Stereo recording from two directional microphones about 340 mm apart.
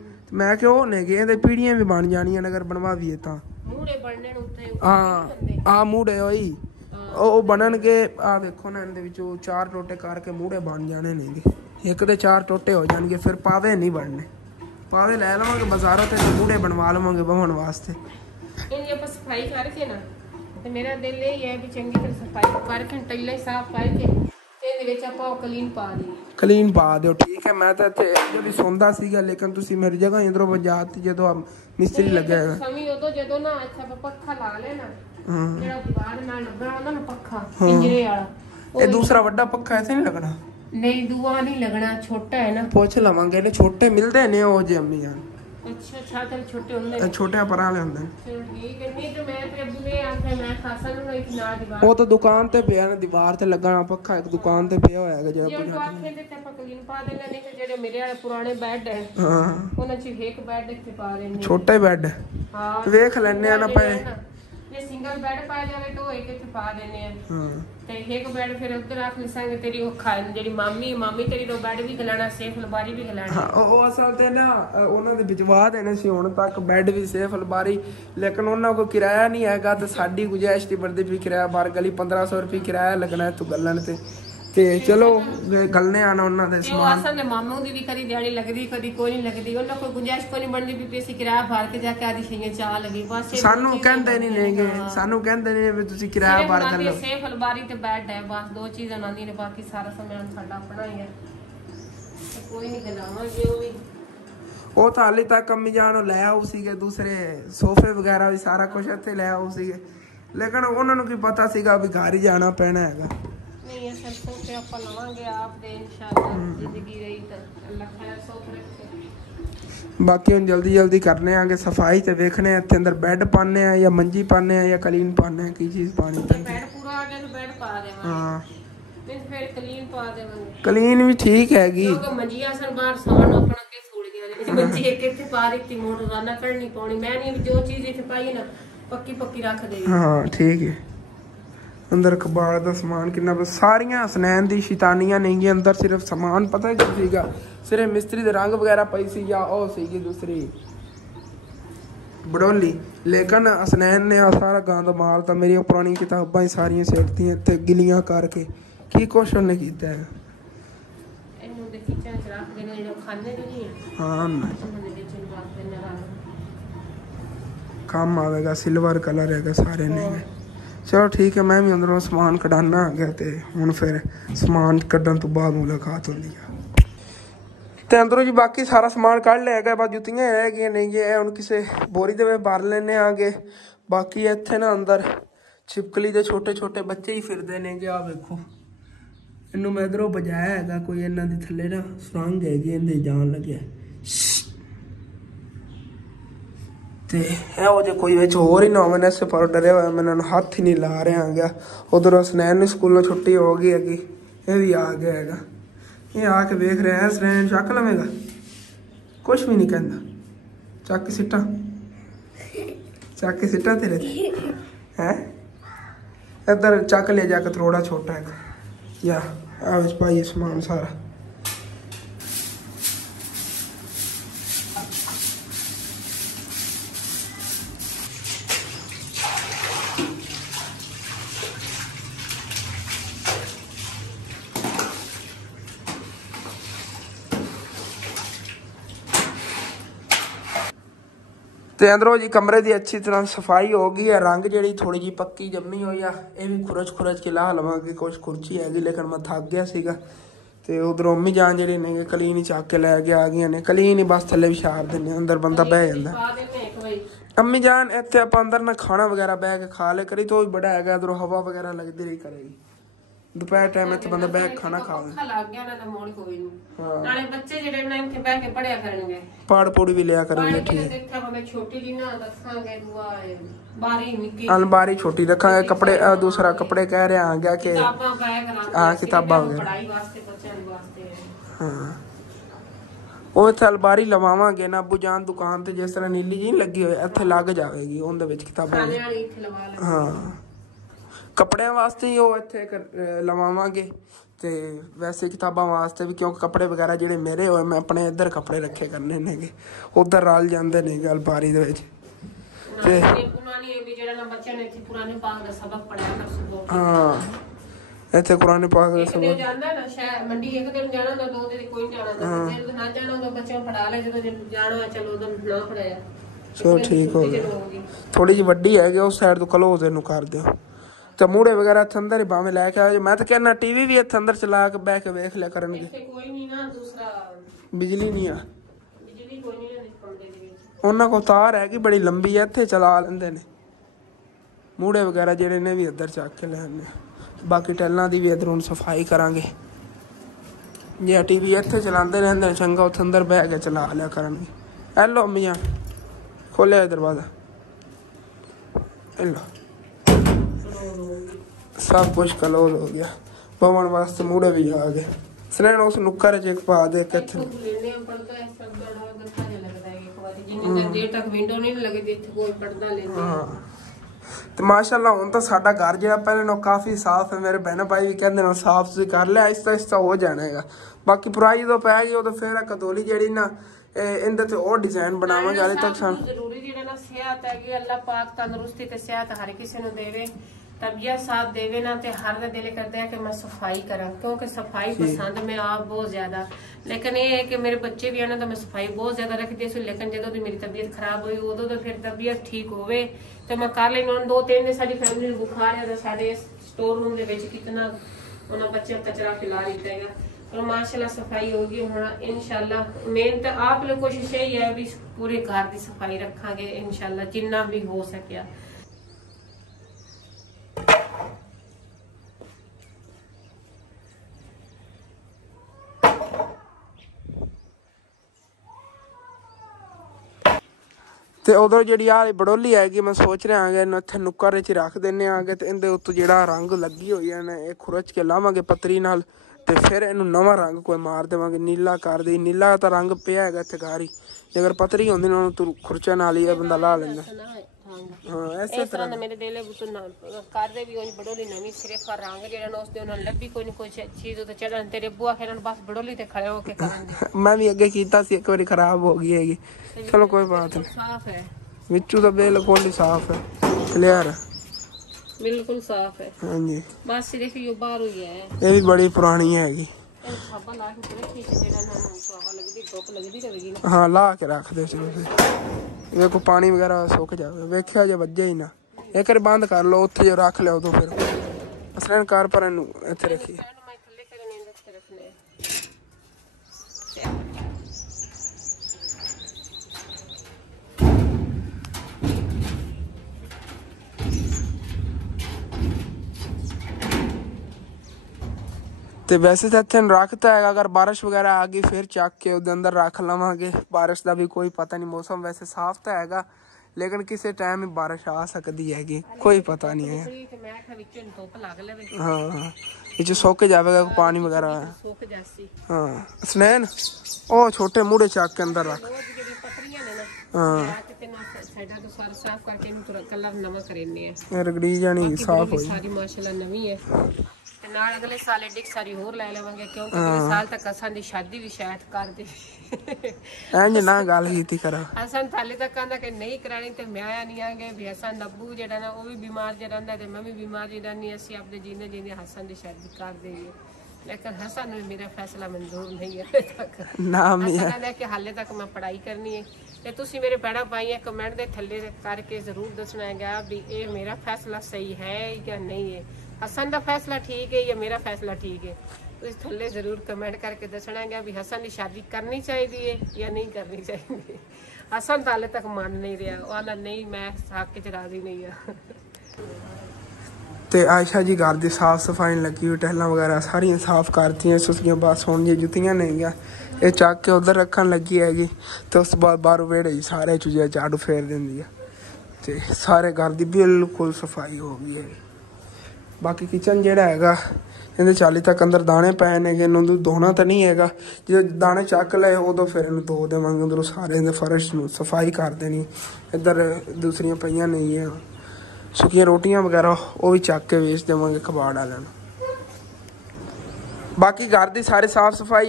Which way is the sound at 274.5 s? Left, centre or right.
Centre.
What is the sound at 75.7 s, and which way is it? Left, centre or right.
Speech, centre.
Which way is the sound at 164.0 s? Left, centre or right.
Centre.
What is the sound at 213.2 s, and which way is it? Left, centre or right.
Speech, centre.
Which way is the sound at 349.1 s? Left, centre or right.
Centre.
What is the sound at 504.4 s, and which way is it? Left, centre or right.
Speech, centre.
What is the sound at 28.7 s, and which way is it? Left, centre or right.
A woman's voice, centre.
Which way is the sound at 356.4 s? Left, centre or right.
Centre.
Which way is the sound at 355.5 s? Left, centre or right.
Left.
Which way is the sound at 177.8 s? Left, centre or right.
Centre.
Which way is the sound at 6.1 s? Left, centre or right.
Centre.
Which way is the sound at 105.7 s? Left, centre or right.
Left.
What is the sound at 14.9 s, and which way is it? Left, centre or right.
Speech, left.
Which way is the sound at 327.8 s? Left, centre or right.
Centre.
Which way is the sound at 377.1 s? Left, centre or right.
Centre.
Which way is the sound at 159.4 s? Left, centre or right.
Centre.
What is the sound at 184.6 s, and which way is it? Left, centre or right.
Speech, centre.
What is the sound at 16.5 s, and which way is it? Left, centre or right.
A man's voice, centre.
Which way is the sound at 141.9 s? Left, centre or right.
Centre.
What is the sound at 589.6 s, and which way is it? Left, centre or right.
Speech, centre.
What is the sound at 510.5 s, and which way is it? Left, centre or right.
Speech, left.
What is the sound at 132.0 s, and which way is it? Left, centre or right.
A woman's voice, centre.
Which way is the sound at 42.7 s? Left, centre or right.
Right.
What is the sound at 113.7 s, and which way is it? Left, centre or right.
A woman's voice, centre.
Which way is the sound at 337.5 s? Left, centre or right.
Centre.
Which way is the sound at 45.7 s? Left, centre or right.
Centre.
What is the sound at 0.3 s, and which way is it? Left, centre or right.
A man's voice, centre.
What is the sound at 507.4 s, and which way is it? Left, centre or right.
Speech, centre.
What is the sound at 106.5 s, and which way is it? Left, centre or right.
Speech, centre.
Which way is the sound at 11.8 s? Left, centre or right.
Left.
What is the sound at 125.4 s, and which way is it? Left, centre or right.
Speech, centre.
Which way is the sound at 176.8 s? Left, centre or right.
Centre.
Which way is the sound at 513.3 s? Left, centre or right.
Centre.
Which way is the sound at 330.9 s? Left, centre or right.
Centre.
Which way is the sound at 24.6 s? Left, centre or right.
Centre.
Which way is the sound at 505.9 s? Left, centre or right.
Left.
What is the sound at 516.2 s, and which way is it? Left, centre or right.
A woman's voice, centre.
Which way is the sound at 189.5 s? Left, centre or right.
Centre.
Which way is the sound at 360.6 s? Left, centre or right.
Centre.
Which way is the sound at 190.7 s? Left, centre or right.
Centre.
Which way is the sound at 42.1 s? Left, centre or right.
Left.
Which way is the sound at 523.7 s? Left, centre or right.
Centre.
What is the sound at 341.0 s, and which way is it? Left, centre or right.
Speech, centre.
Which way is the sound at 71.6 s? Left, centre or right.
Centre.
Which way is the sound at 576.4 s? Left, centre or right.
Centre.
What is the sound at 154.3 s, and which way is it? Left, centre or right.
Speech, right.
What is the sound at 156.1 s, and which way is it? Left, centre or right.
Speech, right.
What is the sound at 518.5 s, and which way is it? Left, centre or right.
A woman's voice, centre.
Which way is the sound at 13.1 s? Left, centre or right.
Centre.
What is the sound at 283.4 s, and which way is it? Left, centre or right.
Speech, centre.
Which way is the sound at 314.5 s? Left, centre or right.
Left.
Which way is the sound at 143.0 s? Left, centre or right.
Centre.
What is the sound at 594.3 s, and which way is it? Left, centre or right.
Speech, centre.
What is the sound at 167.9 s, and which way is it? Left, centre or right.
Speech, centre.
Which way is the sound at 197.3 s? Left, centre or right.
Centre.